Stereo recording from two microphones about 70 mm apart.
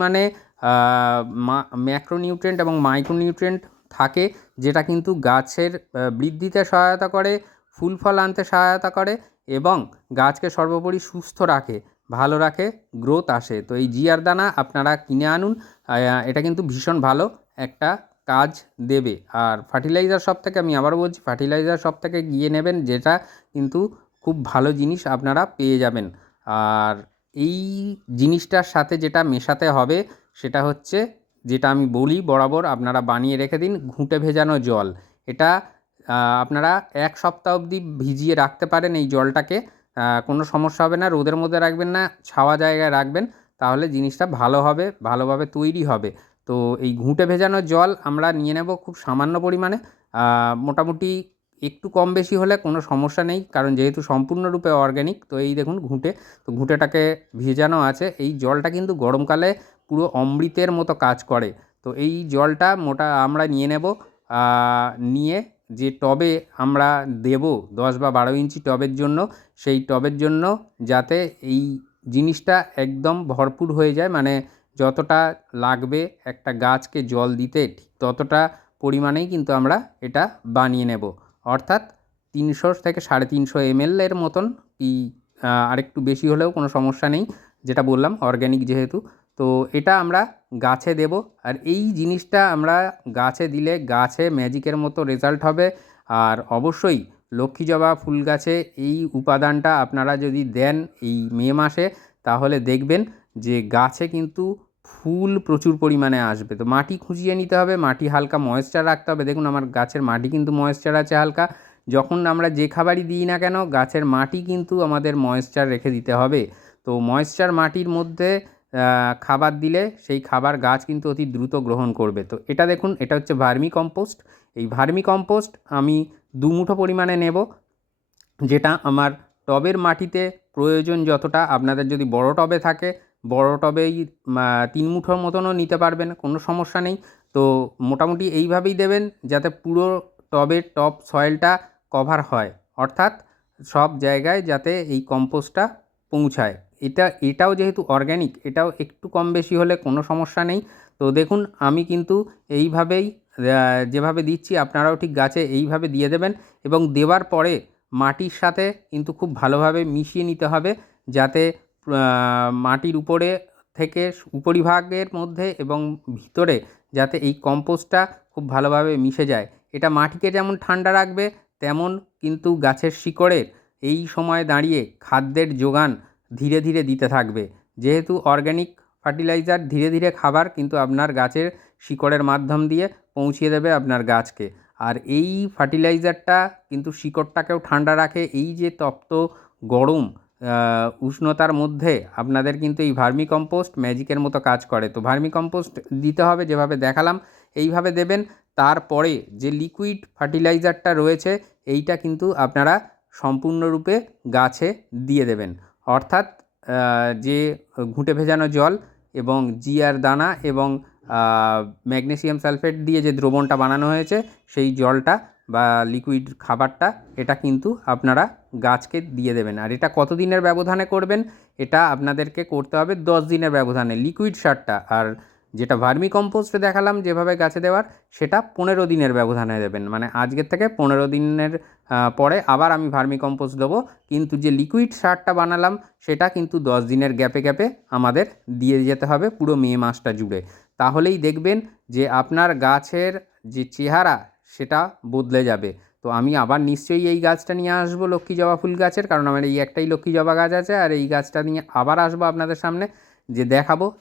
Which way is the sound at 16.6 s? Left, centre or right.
Left.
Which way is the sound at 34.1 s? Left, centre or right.
Left.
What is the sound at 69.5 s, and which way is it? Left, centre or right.
Speech, left.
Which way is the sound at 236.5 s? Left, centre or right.
Left.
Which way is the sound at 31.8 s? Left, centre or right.
Left.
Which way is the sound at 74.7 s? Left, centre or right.
Left.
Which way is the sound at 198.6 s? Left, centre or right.
Left.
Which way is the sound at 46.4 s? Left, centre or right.
Left.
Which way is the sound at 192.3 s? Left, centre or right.
Left.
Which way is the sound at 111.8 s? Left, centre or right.
Left.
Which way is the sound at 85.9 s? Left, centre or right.
Left.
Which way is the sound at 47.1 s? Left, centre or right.
Left.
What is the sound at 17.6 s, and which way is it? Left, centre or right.
Speech, left.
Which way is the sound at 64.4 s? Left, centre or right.
Left.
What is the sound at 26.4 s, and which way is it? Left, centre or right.
Speech, left.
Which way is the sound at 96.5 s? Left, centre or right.
Left.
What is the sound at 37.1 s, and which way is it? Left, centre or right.
Speech, left.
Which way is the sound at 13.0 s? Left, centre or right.
Left.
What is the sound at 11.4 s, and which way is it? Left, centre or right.
Speech, left.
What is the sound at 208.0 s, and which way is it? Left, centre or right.
Speech, left.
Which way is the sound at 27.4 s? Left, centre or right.
Left.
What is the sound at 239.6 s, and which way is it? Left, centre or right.
Speech, left.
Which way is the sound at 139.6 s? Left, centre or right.
Left.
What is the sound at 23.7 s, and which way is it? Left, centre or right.
Speech, left.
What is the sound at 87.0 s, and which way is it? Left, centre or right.
Speech, left.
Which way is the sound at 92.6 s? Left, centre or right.
Left.